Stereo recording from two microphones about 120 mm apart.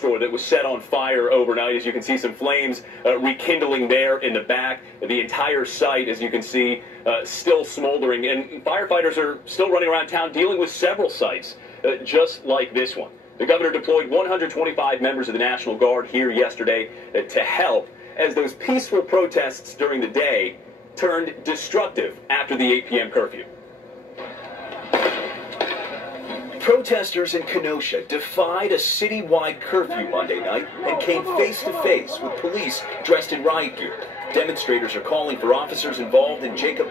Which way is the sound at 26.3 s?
25° left (ahead or behind).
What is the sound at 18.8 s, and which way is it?
Speech, 20° left (ahead or behind).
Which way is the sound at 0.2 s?
20° left (ahead or behind).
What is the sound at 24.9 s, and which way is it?
Music, 25° left (ahead or behind).